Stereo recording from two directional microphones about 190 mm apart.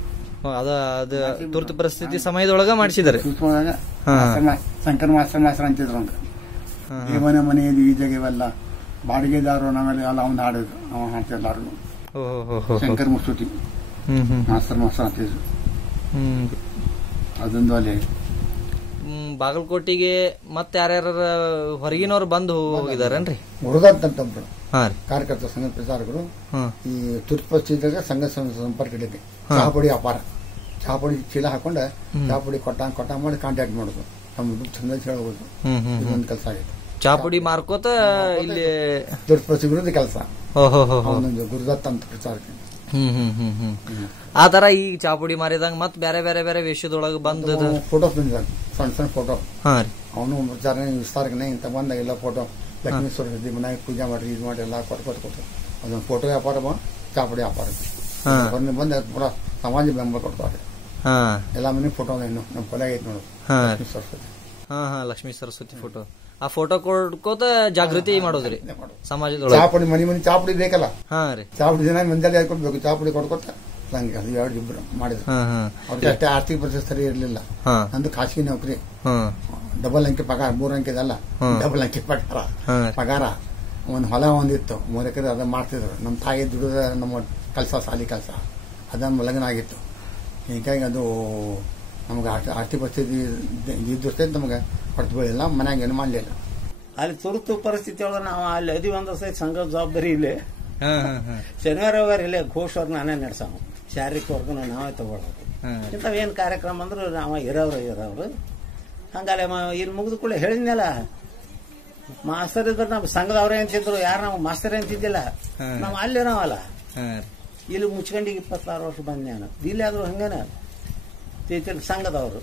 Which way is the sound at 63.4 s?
20° left (ahead or behind).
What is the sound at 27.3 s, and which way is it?
Speech, 5° left (ahead or behind).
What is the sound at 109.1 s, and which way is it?
Speech, 5° left (ahead or behind).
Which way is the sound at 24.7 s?
20° left (ahead or behind).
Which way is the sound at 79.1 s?
20° left (ahead or behind).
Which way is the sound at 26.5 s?
20° left (ahead or behind).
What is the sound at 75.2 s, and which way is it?
Speech, 20° left (ahead or behind).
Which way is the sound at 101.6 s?
Centre (ahead or behind).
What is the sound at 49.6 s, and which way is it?
A man's voice, 20° left (ahead or behind).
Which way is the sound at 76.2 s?
5° left (ahead or behind).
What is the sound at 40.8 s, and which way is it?
A man's voice, 20° left (ahead or behind).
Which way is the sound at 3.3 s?
10° left (ahead or behind).